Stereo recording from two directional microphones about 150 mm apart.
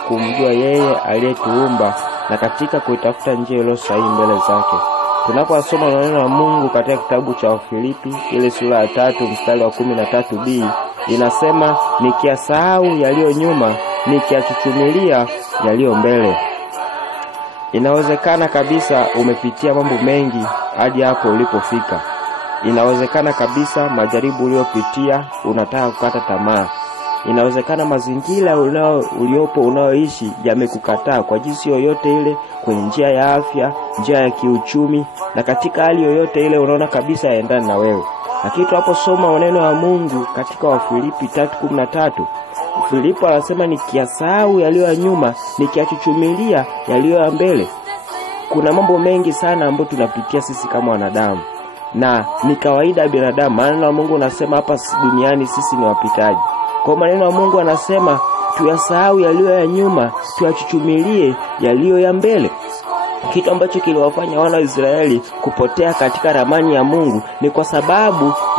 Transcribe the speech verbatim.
kumjua yeye aliyetuumba na katika kuitafuta njia iliyo sahihi mbele zake. Tunaposoma neno la Mungu katika kitabu cha Wafilipi ile sura ya tatu mstari wa kumi na tatu b, inasema nikiasahau yaliyo nyuma, nikiachuchumilia yaliyo mbele. Inawezekana kabisa umepitia mambo mengi hadi hapo ulipofika. Inawezekana kabisa majaribu uliyopitia unataka kukata tamaa. Inawezekana mazingira unao uliopo unaoishi yamekukataa kwa jinsi yoyote ile, kwenye njia ya afya, njia ya kiuchumi, na katika hali yoyote ile unaona kabisa yaendana na wewe. Lakini tunaposoma neno la Mungu katika Wafilipi tatu kumi na tatu, Filipo anasema nikiasahau yaliyo ya nyuma, nikiachuchumilia yaliyo ya mbele. Kuna mambo mengi sana ambayo tunapitia sisi kama wanadamu, na ni kawaida binadamu. Maneno ya Mungu anasema hapa duniani sisi ni wapitaji. Kwa maneno ya Mungu anasema tuyasahau yaliyo ya nyuma, tuachuchumilie yaliyo ya mbele. Kitu ambacho kiliwafanya wana wa Israeli kupotea katika ramani ya Mungu ni kwa sababu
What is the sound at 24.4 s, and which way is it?
A man's voice, 40° left (ahead or behind).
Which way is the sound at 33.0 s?
50° left (ahead or behind).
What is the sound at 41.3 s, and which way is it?
A man's voice, 50° left (ahead or behind).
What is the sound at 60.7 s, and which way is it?
A man's voice, 45° left (ahead or behind).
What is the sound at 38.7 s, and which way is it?
A man's voice, 40° left (ahead or behind).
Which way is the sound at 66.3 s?
50° left (ahead or behind).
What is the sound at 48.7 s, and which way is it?
A man's voice, 45° left (ahead or behind).